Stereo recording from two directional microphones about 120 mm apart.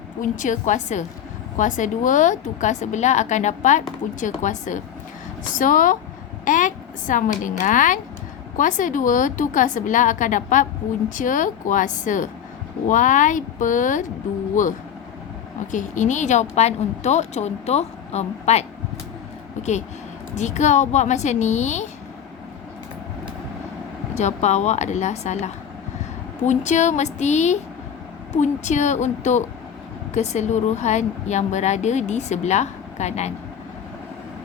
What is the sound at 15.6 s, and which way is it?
A woman's voice, 90° left.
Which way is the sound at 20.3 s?
80° left.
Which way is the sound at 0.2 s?
90° left.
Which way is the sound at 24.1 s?
75° left (ahead or behind).